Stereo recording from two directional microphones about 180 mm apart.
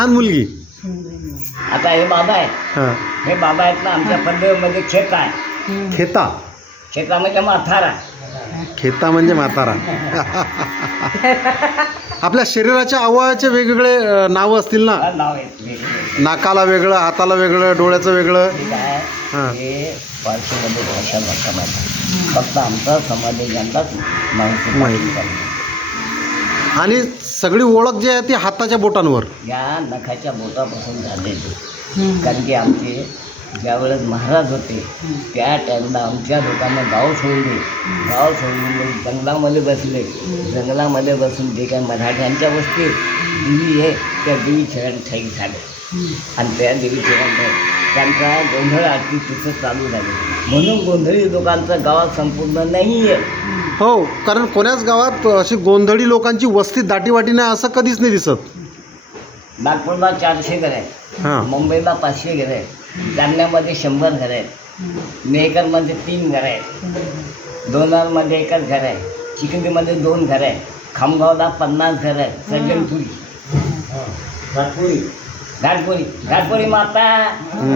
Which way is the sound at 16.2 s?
20° right (ahead or behind).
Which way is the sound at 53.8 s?
25° right (ahead or behind).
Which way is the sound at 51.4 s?
15° right (ahead or behind).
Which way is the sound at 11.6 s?
10° right (ahead or behind).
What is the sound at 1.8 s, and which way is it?
Speech, 15° right (ahead or behind).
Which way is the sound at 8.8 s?
20° right (ahead or behind).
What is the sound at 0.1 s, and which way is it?
A man's voice, 25° right (ahead or behind).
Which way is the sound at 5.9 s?
15° right (ahead or behind).